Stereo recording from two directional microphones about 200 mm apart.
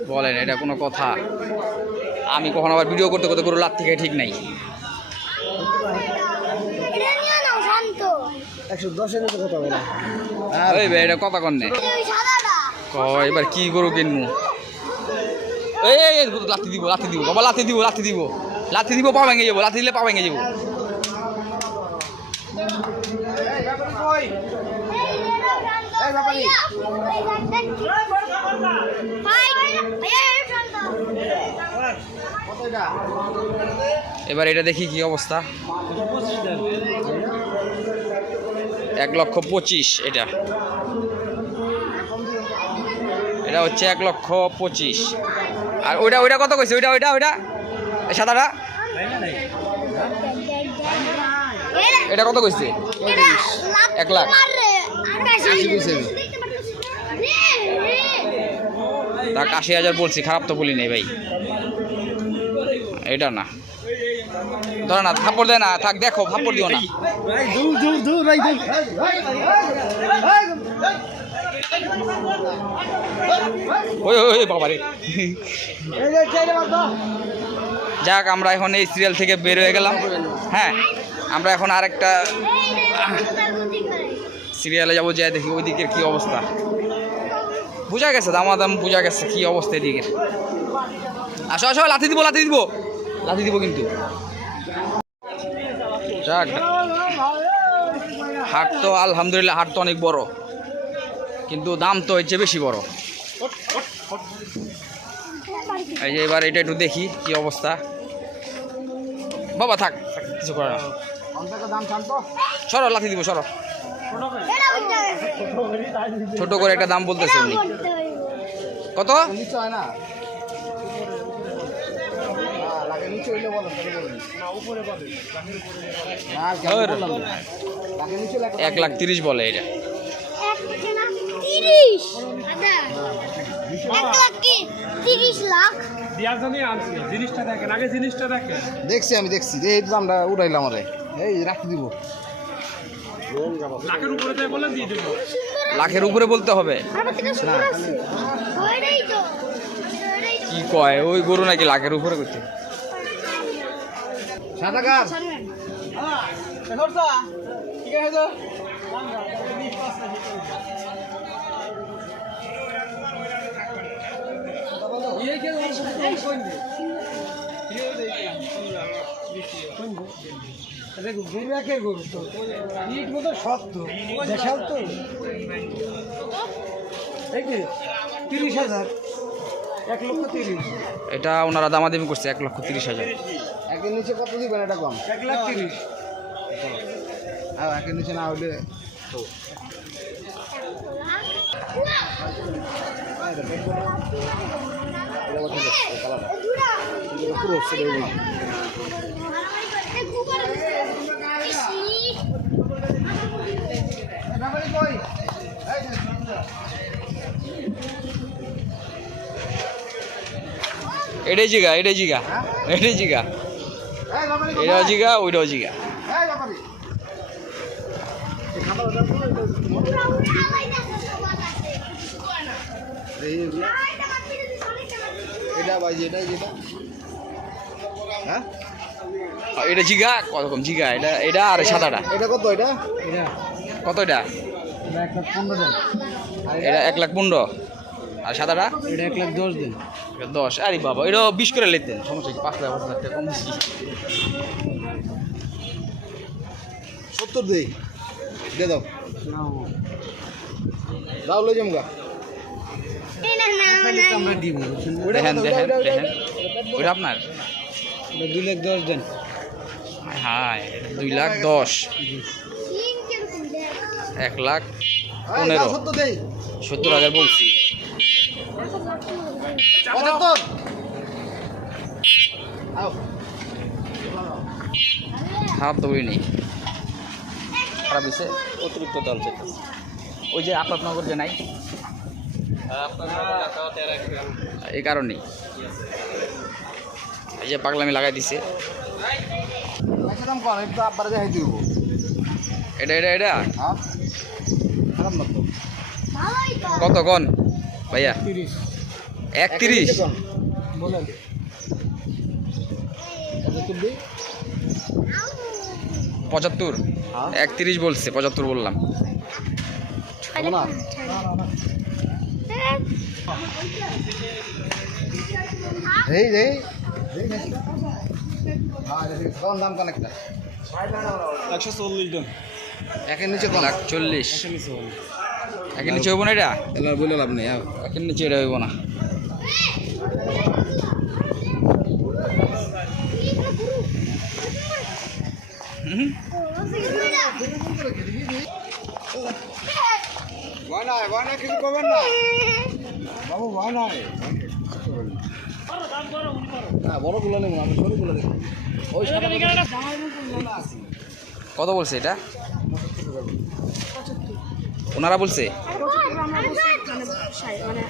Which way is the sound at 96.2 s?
10° left (ahead or behind).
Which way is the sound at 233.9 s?
Centre (ahead or behind).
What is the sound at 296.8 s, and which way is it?
A man's voice, centre (ahead or behind).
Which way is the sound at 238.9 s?
45° left (ahead or behind).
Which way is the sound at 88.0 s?
10° left (ahead or behind).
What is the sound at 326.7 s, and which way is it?
A man's voice, 60° left (ahead or behind).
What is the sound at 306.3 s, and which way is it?
A man's voice, 5° left (ahead or behind).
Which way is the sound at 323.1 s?
60° left (ahead or behind).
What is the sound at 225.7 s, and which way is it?
Speech, 30° right (ahead or behind).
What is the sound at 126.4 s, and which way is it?
A man's voice, 5° right (ahead or behind).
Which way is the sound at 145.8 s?
10° right (ahead or behind).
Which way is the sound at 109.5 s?
10° left (ahead or behind).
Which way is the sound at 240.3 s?
Centre (ahead or behind).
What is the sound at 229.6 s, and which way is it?
A man's voice, 5° left (ahead or behind).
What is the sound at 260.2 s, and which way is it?
A man's voice, centre (ahead or behind).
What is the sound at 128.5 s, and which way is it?
A man's voice, 5° right (ahead or behind).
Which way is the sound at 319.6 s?
55° left (ahead or behind).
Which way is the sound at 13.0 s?
Centre (ahead or behind).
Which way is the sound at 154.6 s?
45° right (ahead or behind).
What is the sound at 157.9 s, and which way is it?
A man's voice, 20° left (ahead or behind).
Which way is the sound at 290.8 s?
10° right (ahead or behind).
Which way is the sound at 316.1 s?
50° left (ahead or behind).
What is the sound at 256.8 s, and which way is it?
A man's voice, 5° right (ahead or behind).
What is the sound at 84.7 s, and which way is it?
A man's voice, 5° left (ahead or behind).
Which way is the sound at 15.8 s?
15° left (ahead or behind).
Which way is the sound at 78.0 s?
5° left (ahead or behind).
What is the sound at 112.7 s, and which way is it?
Speech, centre (ahead or behind).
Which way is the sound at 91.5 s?
Centre (ahead or behind).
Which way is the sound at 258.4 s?
45° left (ahead or behind).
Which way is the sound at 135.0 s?
20° left (ahead or behind).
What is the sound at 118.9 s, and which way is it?
Speech, 5° right (ahead or behind).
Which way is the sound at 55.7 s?
60° left (ahead or behind).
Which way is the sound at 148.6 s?
40° right (ahead or behind).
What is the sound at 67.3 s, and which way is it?
Speech, 65° left (ahead or behind).